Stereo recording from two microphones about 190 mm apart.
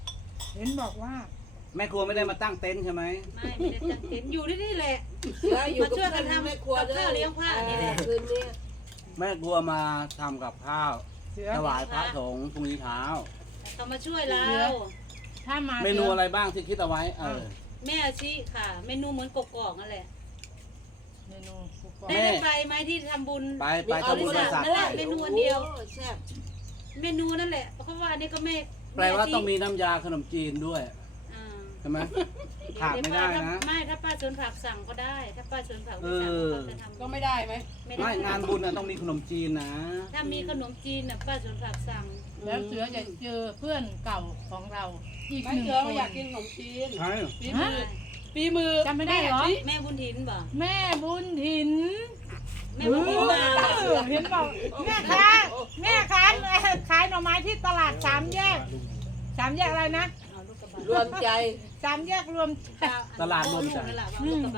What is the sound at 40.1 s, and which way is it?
Speech, 55° left (ahead or behind).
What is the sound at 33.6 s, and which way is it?
Speech, 50° left (ahead or behind).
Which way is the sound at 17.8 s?
55° left (ahead or behind).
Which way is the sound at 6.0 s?
55° left (ahead or behind).